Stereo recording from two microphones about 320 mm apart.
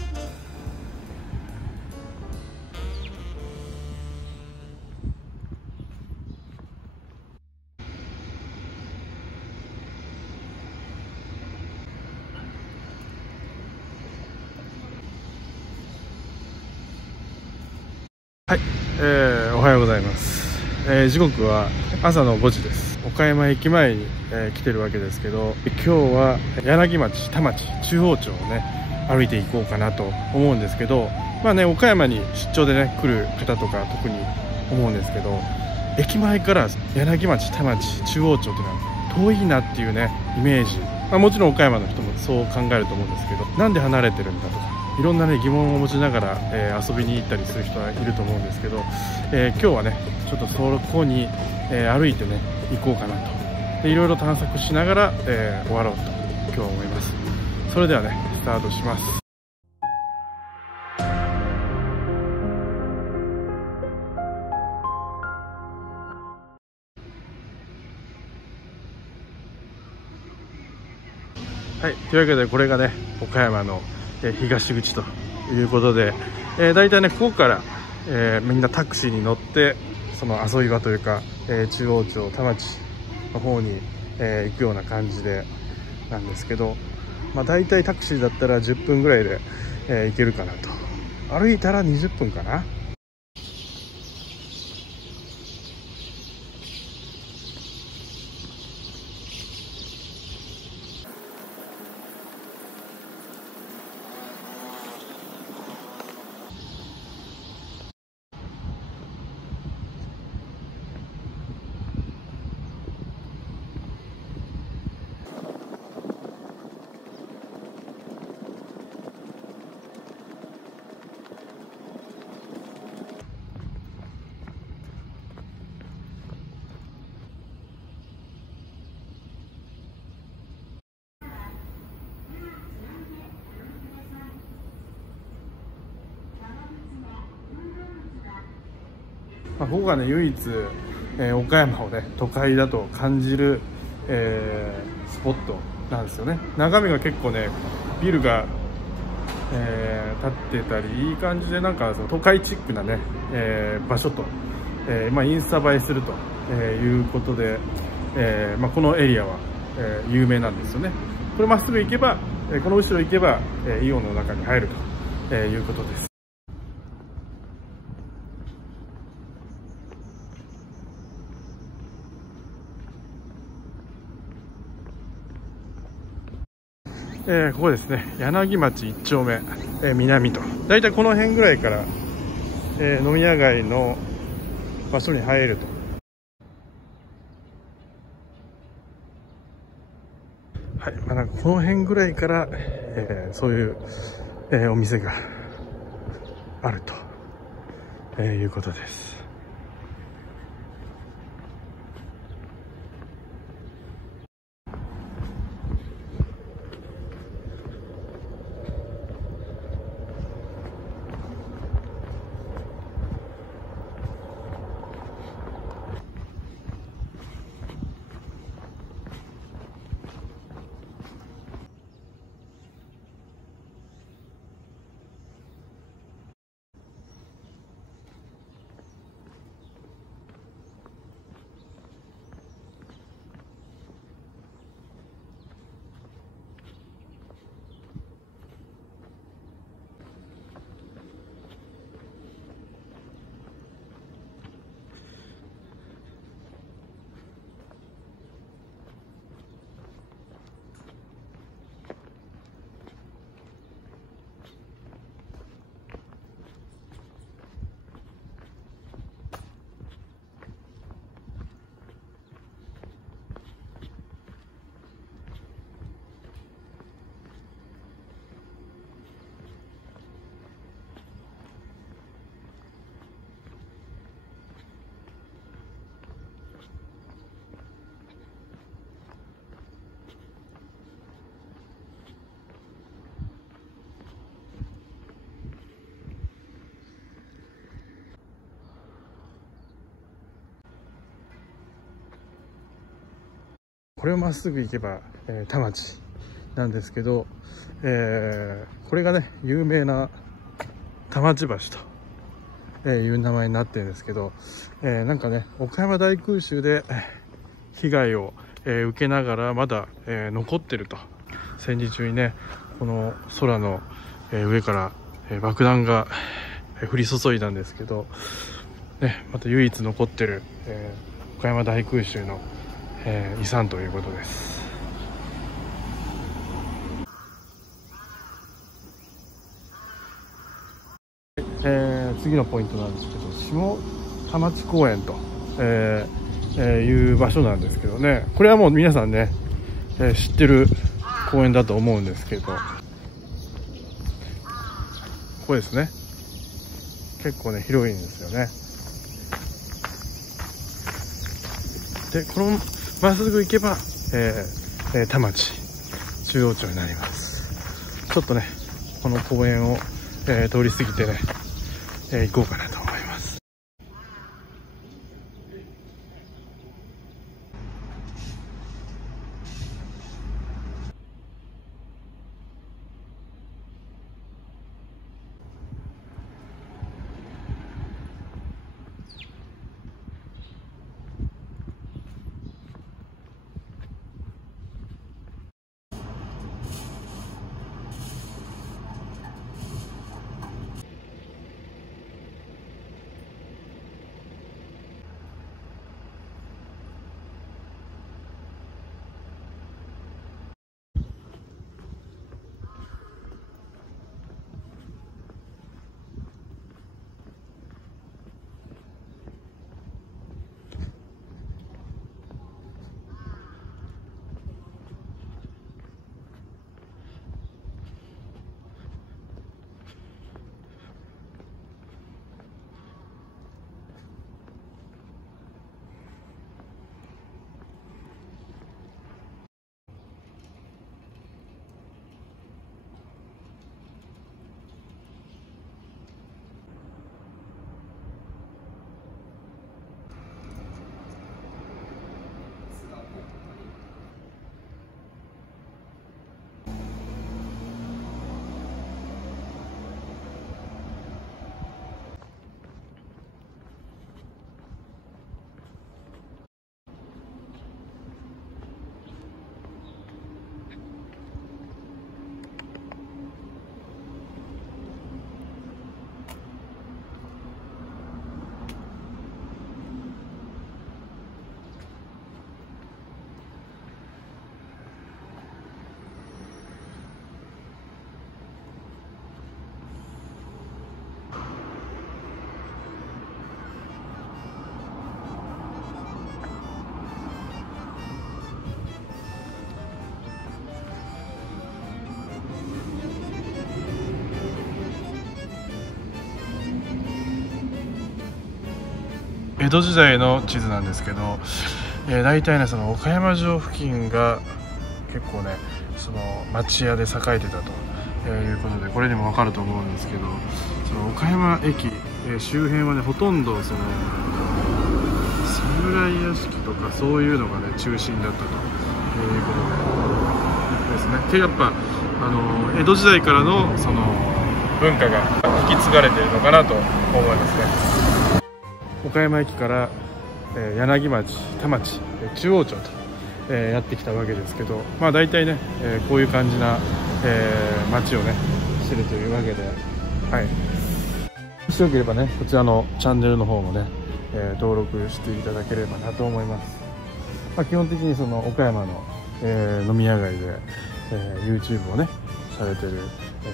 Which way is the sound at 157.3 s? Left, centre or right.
Centre.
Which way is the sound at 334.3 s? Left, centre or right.
Centre.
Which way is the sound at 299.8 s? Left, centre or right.
Centre.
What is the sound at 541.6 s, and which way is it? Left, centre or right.
Music, centre.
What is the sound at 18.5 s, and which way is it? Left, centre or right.
Speech, centre.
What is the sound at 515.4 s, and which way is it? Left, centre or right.
Vehicle, centre.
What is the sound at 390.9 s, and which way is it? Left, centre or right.
Vehicle, left.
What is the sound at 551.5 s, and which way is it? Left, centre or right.
Speech, centre.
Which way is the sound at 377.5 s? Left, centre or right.
Centre.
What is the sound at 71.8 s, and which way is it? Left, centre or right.
Speech, centre.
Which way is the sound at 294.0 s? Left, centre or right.
Centre.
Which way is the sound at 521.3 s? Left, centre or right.
Centre.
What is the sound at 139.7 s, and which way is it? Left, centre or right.
Speech, centre.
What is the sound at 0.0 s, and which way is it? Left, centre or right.
Music, centre.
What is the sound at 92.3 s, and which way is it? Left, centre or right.
Speech, centre.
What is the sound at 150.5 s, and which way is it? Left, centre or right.
Speech, centre.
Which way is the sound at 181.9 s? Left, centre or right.
Left.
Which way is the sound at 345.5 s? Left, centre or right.
Centre.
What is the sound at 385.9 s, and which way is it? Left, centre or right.
Vehicle, centre.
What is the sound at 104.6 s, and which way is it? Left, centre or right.
Vehicle, centre.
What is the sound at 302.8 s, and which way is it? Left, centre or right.
Speech, centre.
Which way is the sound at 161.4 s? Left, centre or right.
Centre.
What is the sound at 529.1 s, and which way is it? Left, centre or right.
Speech, centre.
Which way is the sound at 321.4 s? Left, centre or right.
Centre.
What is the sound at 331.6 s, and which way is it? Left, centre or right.
Speech, centre.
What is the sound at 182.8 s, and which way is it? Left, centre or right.
Speech, centre.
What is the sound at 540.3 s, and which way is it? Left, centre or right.
Speech, centre.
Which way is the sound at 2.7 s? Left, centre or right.
Centre.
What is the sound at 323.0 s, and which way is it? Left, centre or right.
Speech, centre.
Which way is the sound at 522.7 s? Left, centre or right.
Centre.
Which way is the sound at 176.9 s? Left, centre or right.
Centre.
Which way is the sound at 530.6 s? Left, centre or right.
Centre.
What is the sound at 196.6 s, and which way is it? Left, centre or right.
Speech, centre.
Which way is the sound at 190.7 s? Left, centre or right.
Centre.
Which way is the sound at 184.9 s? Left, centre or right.
Centre.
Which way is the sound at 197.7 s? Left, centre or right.
Centre.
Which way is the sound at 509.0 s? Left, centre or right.
Centre.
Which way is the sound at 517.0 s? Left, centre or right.
Centre.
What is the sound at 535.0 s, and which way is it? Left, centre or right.
Speech, centre.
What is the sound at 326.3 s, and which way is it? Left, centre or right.
Vehicle, left.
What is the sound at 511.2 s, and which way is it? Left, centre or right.
Speech, centre.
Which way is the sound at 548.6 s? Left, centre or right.
Centre.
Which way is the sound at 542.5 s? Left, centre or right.
Centre.